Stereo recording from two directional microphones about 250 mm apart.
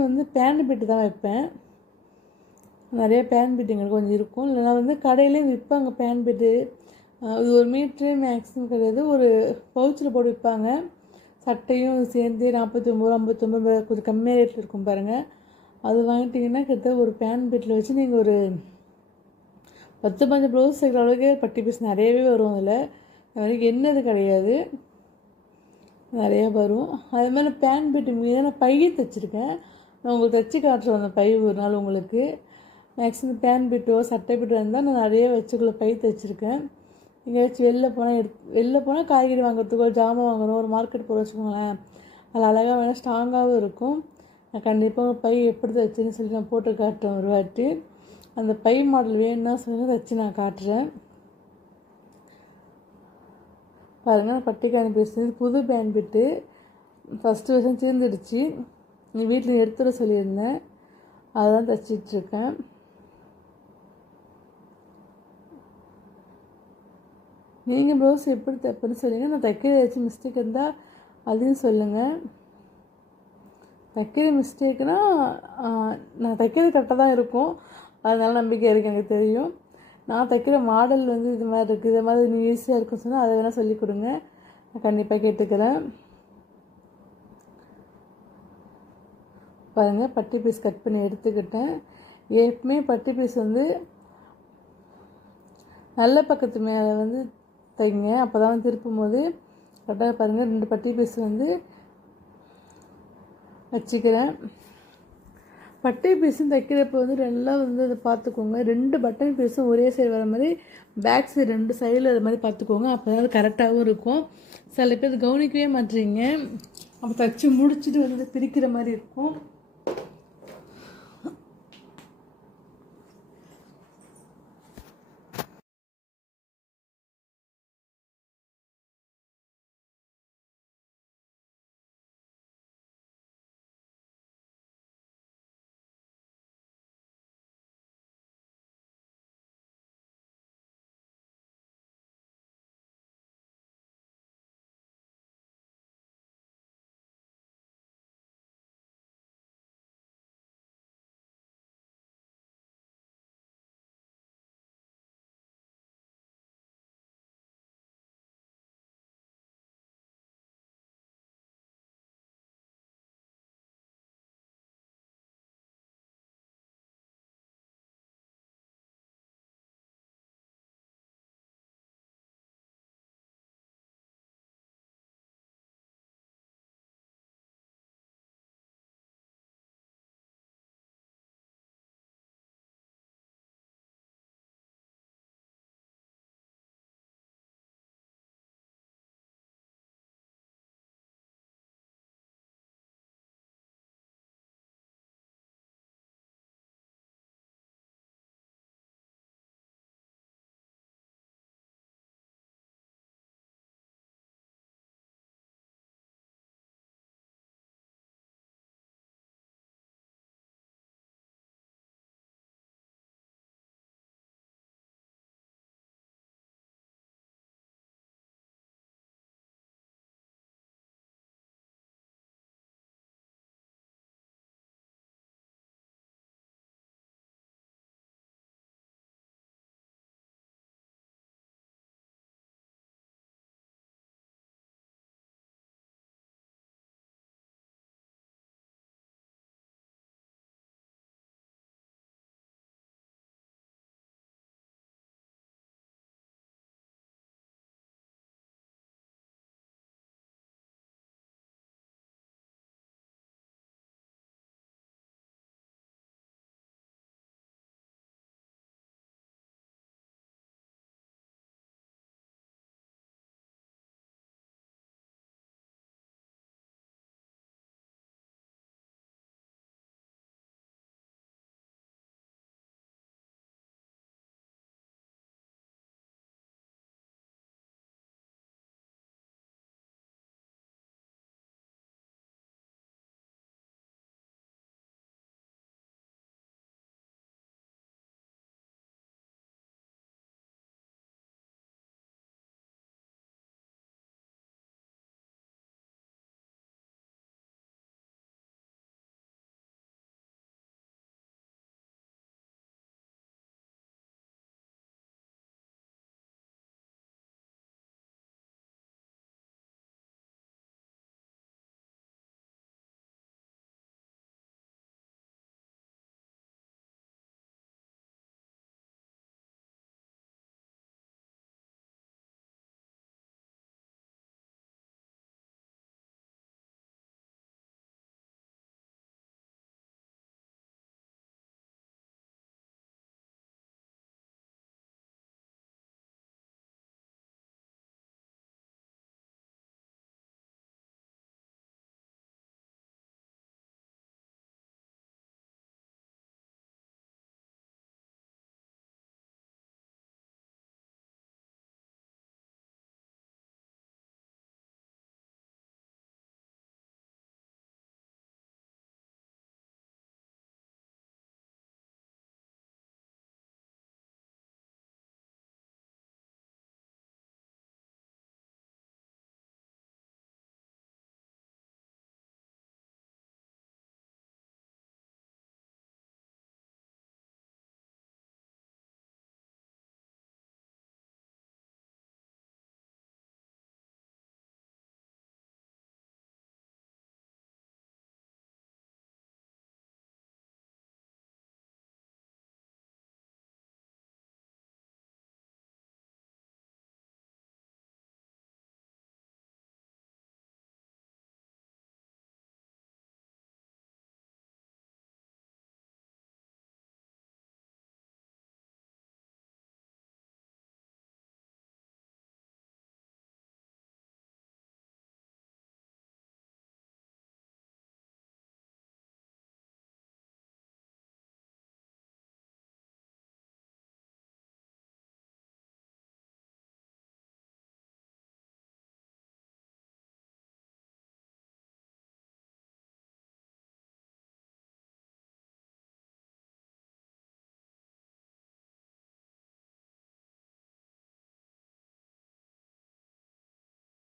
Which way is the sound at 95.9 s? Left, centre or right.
Centre.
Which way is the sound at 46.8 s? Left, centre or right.
Left.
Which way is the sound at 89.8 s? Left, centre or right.
Centre.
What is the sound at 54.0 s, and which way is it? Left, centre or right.
A woman's voice, centre.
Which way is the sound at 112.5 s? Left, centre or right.
Left.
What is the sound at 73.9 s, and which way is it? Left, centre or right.
A woman's voice, centre.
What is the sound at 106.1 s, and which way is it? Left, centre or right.
A woman's voice, centre.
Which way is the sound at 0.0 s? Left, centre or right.
Left.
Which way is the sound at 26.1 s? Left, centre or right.
Left.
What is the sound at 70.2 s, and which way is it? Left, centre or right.
A woman's voice, centre.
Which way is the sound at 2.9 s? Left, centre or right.
Left.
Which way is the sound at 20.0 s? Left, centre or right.
Left.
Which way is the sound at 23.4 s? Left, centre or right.
Left.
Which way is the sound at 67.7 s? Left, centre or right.
Centre.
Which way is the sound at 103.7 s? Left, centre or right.
Centre.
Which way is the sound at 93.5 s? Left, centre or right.
Centre.